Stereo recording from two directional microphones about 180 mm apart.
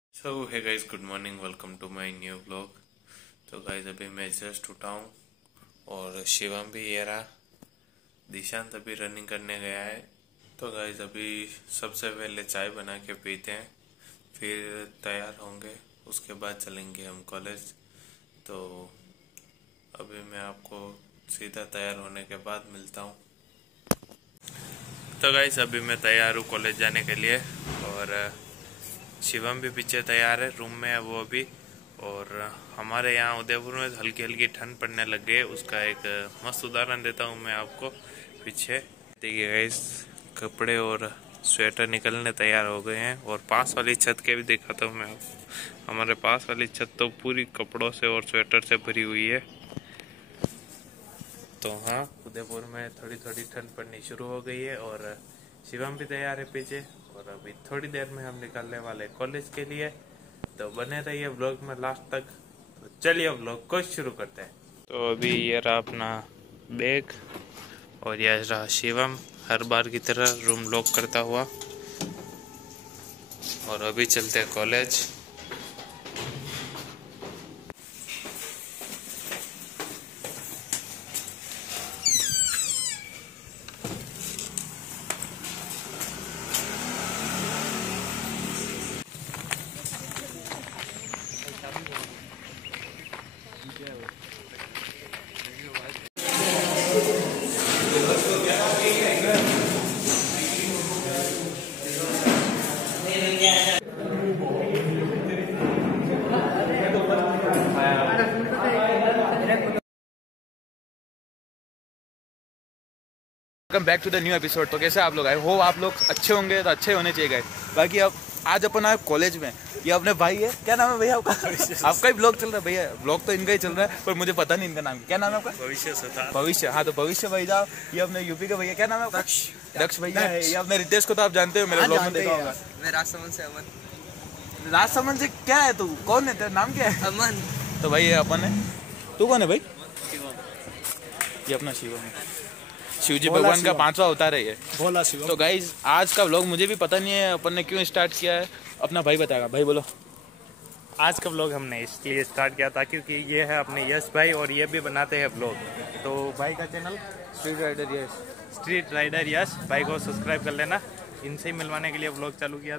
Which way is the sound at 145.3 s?
5° left (ahead or behind).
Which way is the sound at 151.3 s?
10° left (ahead or behind).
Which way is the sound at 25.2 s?
Centre (ahead or behind).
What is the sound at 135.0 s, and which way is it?
Speech, 15° left (ahead or behind).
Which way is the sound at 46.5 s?
Centre (ahead or behind).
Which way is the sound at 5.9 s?
35° right (ahead or behind).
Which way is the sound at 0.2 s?
5° right (ahead or behind).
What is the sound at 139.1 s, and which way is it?
Speech, 25° left (ahead or behind).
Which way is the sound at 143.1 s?
5° left (ahead or behind).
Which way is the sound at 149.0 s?
40° left (ahead or behind).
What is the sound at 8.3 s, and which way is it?
Speech, centre (ahead or behind).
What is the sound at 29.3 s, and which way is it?
Speech, 5° right (ahead or behind).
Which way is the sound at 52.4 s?
5° right (ahead or behind).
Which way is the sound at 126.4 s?
5° left (ahead or behind).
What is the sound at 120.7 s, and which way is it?
Speech, 10° left (ahead or behind).